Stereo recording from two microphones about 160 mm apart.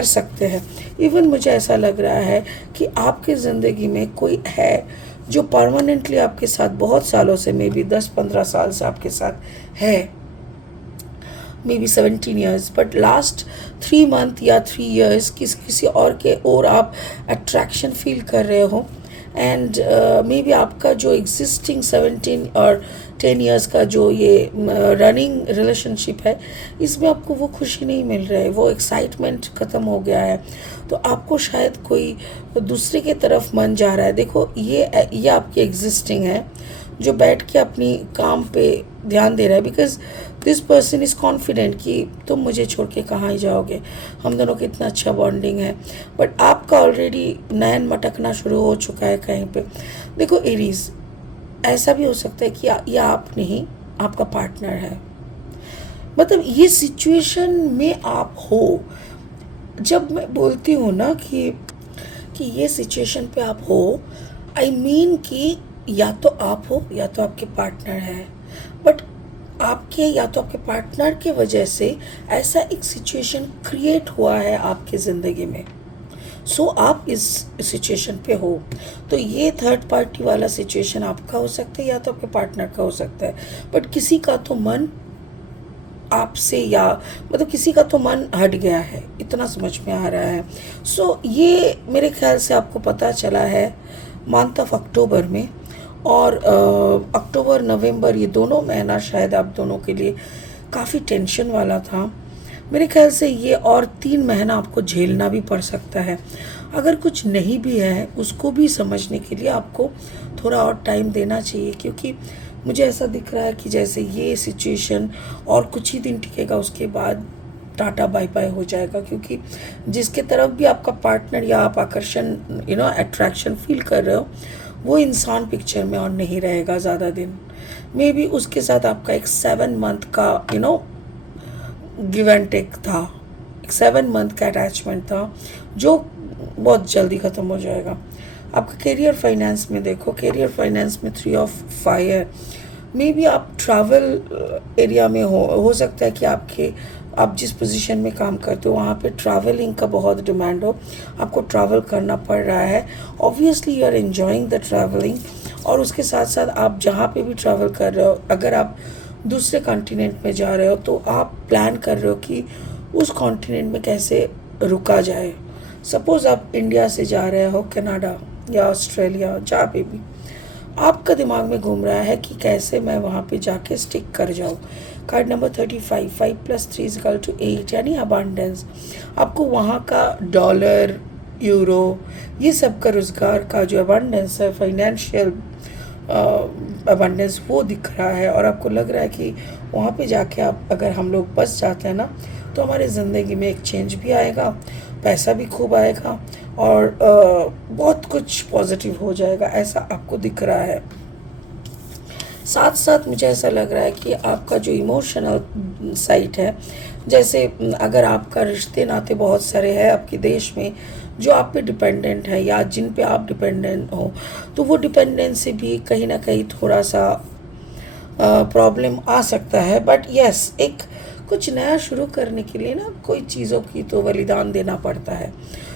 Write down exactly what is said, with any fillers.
कर सकते हैं। इवन मुझे ऐसा लग रहा है कि आपकी ज़िंदगी में कोई है जो परमानेंटली आपके साथ बहुत सालों से, मे बी दस पंद्रह साल से आपके साथ है, may be seventeen years, but last three month या थ्री इयर्स किस किसी और के और आप अट्रैक्शन फील कर रहे हो। एंड मे बी आपका जो एग्जिस्टिंग सेवनटीन और टेन इयर्स का जो ये रनिंग रिलेशनशिप है, इसमें आपको वो खुशी नहीं मिल रहा है, वो एक्साइटमेंट ख़त्म हो गया है, तो आपको शायद कोई दूसरे की तरफ मन जा रहा है। देखो ये ये आपकी एग्जिस्टिंग है जो बैठ के अपनी काम पे ध्यान दे रहा है, because this person is confident कि तुम मुझे छोड़ के कहाँ ही जाओगे, हम दोनों की इतना अच्छा बॉन्डिंग है। बट आपका ऑलरेडी नैन मटकना शुरू हो चुका है कहीं पे। देखो एरीज, ऐसा भी हो सकता है कि ये आप नहीं, आपका पार्टनर है। मतलब ये सिचुएशन में आप हो। जब मैं बोलती हूँ ना कि कि ये सिचुएशन पे आप हो, आई मीन कि या तो आप हो या तो आपके पार्टनर है। बट आपके या तो आपके पार्टनर के वजह से ऐसा एक सिचुएशन क्रिएट हुआ है आपकी ज़िंदगी में, सो so, आप इस सिचुएशन पे हो। तो ये थर्ड पार्टी वाला सिचुएशन आपका हो सकता है या तो आपके पार्टनर का हो सकता है। बट किसी का तो मन आपसे, या मतलब किसी का तो मन हट गया है, इतना समझ में आ रहा है। सो so, ये मेरे ख्याल से आपको पता चला है मंथ ऑफ अक्टूबर में, और अक्टूबर नवंबर ये दोनों महीना शायद आप दोनों के लिए काफ़ी टेंशन वाला था। मेरे ख्याल से ये और तीन महीना आपको झेलना भी पड़ सकता है। अगर कुछ नहीं भी है उसको भी समझने के लिए आपको थोड़ा और टाइम देना चाहिए, क्योंकि मुझे ऐसा दिख रहा है कि जैसे ये सिचुएशन और कुछ ही दिन टिकेगा, उसके बाद टाटा बाय बाय हो जाएगा। क्योंकि जिसके तरफ भी आपका पार्टनर या आप आकर्षण, यू नो अट्रैक्शन फील कर रहे हो, वो इंसान पिक्चर में और नहीं रहेगा ज़्यादा दिन। मे बी उसके साथ आपका एक सेवन मंथ का you know give and take था, एक सेवन मंथ का अटैचमेंट था, जो बहुत जल्दी ख़त्म हो जाएगा। आपका करियर फाइनेंस में देखो, करियर फाइनेंस में three of fire, may be आप ट्रैवल एरिया में हो हो सकता है कि आपके आप जिस पोजीशन में काम करते हो वहाँ पे ट्रैवलिंग का बहुत डिमांड हो, आपको ट्रैवल करना पड़ रहा है। Obviously you are enjoying the travelling, और उसके साथ साथ आप जहाँ पे भी ट्रैवल कर रहे हो, अगर आप दूसरे कॉन्टिनेंट में जा रहे हो तो आप प्लान कर रहे हो कि उस कॉन्टिनेंट में कैसे रुका जाए। सपोज़ आप इंडिया से जा रहे हो कनाडा या ऑस्ट्रेलिया, जहाँ पे भी आपका दिमाग में घूम रहा है कि कैसे मैं वहाँ पे जाके स्टिक कर जाऊँ। Card number thirty five, five plus three is equal to eight, यानी अबांडेंस। आपको वहाँ का डॉलर, यूरो, ये सब का रोज़गार का जो अबांडेंस है, फाइनेंशियल अबांडेंस, वो दिख रहा है। और आपको लग रहा है कि वहाँ पे जाके आप, अगर हम लोग बस जाते हैं ना, तो हमारे ज़िंदगी में एक चेंज भी आएगा, पैसा भी खूब आएगा, और आ, बहुत कुछ पॉजिटिव हो जाएगा, ऐसा आपको दिख रहा है। साथ साथ मुझे ऐसा लग रहा है कि आपका जो इमोशनल साइड है, जैसे अगर आपका रिश्ते नाते बहुत सारे हैं आपके देश में जो आप पे डिपेंडेंट है या जिन पे आप डिपेंडेंट हो, तो वो डिपेंडेंसी भी कहीं ना कहीं थोड़ा सा प्रॉब्लम आ सकता है। बट यस, एक कुछ नया शुरू करने के लिए ना कोई चीज़ों की तो बलिदान देना पड़ता है।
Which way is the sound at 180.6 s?
55° right (ahead or behind).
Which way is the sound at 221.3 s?
55° right (ahead or behind).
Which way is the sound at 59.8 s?
50° right (ahead or behind).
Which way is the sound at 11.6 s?
55° right (ahead or behind).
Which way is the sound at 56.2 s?
60° right (ahead or behind).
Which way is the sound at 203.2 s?
55° right (ahead or behind).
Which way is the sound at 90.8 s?
55° right (ahead or behind).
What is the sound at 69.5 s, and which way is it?
Speech, 55° right (ahead or behind).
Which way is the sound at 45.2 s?
55° right (ahead or behind).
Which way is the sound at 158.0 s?
50° right (ahead or behind).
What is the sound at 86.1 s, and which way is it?
Speech, 50° right (ahead or behind).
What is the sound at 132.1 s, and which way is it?
Speech, 45° right (ahead or behind).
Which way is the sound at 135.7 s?
45° right (ahead or behind).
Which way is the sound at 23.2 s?
55° right (ahead or behind).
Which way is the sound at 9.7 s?
50° right (ahead or behind).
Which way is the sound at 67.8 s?
50° right (ahead or behind).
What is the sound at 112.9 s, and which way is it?
Speech, 40° right (ahead or behind).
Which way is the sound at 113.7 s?
55° right (ahead or behind).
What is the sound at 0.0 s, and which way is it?
Speech, 60° right (ahead or behind).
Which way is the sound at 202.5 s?
55° right (ahead or behind).